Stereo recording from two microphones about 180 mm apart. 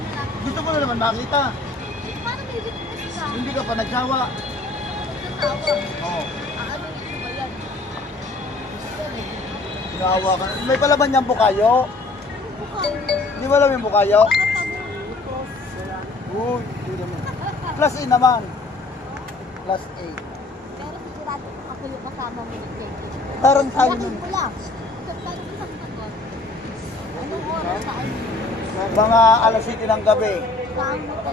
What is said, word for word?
Gusto ko na naman makita. Paano bibigyan ka? Hindi ka pa nagsawa. Nagsawa? Oo. Ano ito ba yan? Nagawa ka. May palaban niyang bukayo? Bukayo. Hindi mo alam yung bukayo? Uy, hindi naman. Plus A naman. Plus A. Pero sigurado ako yung kasama mo ng Jake. Parang tayo nun. Anong oras saan? Mga alas siyete ng gabi.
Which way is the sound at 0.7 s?
15° left (ahead or behind).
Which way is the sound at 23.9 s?
20° right (ahead or behind).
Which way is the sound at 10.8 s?
20° left (ahead or behind).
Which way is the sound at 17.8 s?
20° left (ahead or behind).